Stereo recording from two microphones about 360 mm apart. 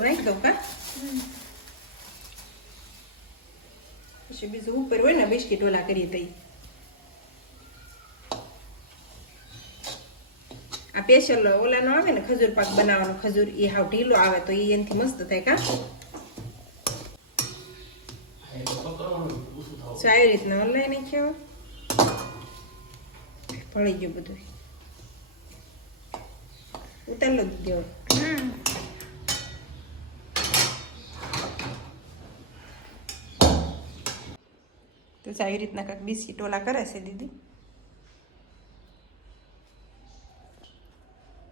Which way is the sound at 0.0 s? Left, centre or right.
Left.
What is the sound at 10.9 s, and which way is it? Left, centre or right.
A woman's voice, left.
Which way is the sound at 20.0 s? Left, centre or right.
Left.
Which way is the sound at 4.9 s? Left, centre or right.
Left.